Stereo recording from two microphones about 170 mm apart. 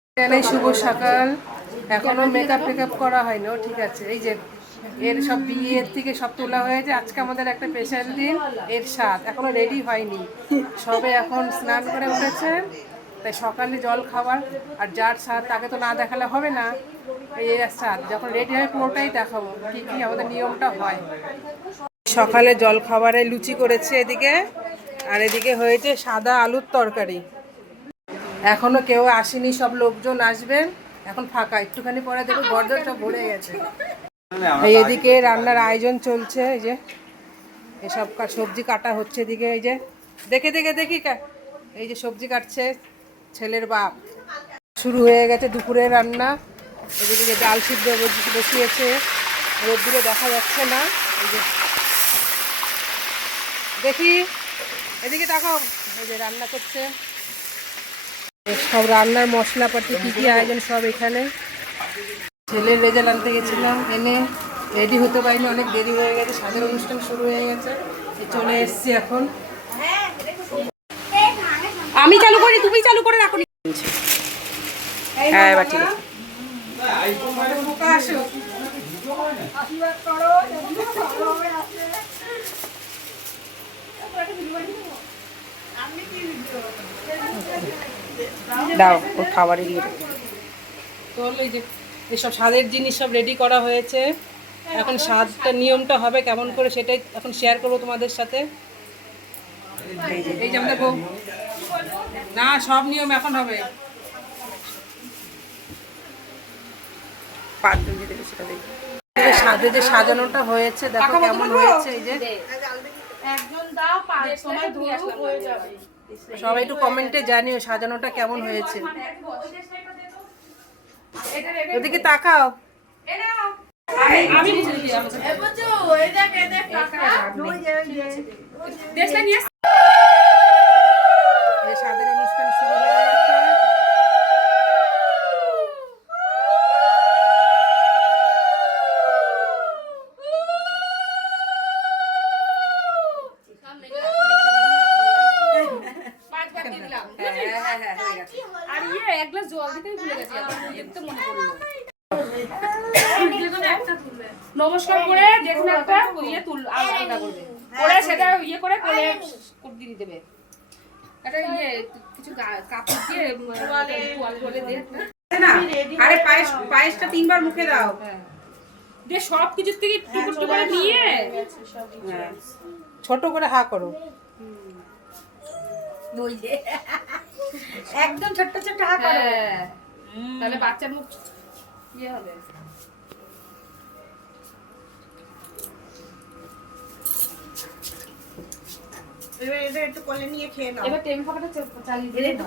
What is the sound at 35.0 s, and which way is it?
A woman's voice, 25° right (ahead or behind).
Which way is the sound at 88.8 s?
5° right (ahead or behind).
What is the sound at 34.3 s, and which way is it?
Speech, 25° left (ahead or behind).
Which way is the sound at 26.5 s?
15° right (ahead or behind).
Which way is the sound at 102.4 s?
25° right (ahead or behind).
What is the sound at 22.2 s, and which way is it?
A man's voice, 10° right (ahead or behind).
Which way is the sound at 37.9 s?
20° right (ahead or behind).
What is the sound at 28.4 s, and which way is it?
A man's voice, 15° right (ahead or behind).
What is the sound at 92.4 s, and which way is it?
A woman's voice, 35° right (ahead or behind).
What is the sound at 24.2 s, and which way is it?
Speech, centre (ahead or behind).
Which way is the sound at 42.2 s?
20° right (ahead or behind).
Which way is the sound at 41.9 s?
Centre (ahead or behind).